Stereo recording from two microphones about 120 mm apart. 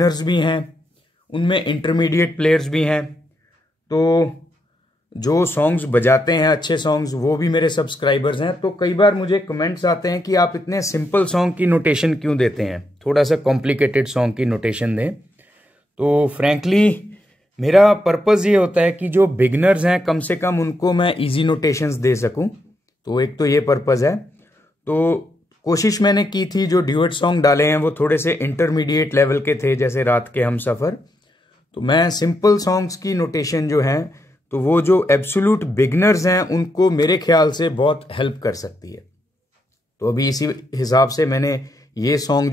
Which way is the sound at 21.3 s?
45° left (ahead or behind).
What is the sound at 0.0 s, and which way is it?
Speech, 35° left (ahead or behind).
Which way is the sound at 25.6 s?
30° left (ahead or behind).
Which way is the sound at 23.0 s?
35° left (ahead or behind).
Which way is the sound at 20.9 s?
45° left (ahead or behind).